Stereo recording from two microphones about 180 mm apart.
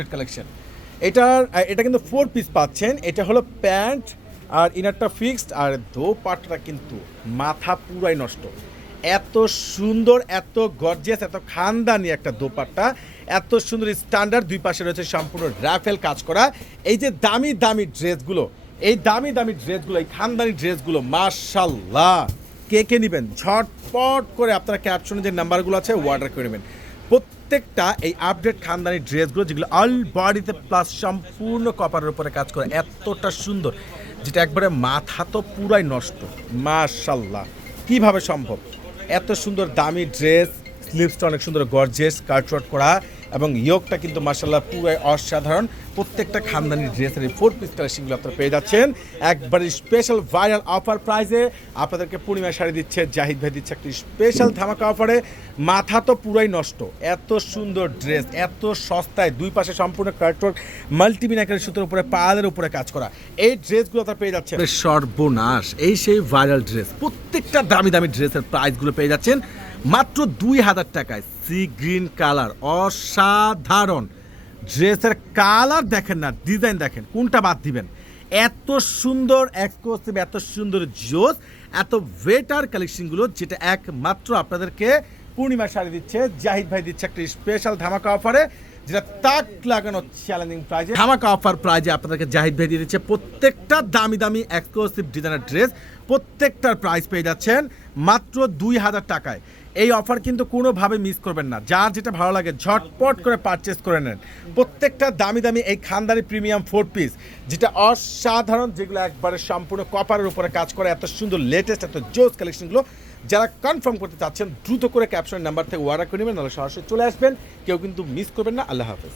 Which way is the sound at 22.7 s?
10° right (ahead or behind).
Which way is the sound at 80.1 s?
10° right (ahead or behind).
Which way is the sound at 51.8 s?
Centre (ahead or behind).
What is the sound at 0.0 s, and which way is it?
Speech, 5° left (ahead or behind).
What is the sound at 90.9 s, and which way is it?
A man's voice, centre (ahead or behind).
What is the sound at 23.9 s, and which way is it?
Speech, centre (ahead or behind).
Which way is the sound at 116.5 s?
15° right (ahead or behind).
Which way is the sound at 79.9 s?
25° right (ahead or behind).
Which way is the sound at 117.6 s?
Centre (ahead or behind).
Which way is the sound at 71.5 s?
Centre (ahead or behind).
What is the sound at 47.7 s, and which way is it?
A man's voice, centre (ahead or behind).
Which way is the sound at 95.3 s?
Centre (ahead or behind).